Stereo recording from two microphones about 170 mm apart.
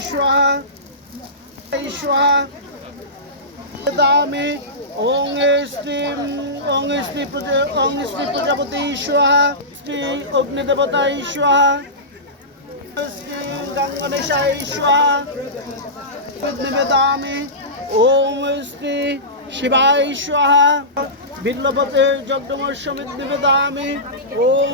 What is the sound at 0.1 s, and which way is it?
Speech, 90° right.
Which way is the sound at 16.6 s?
90° right.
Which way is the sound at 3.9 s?
85° right.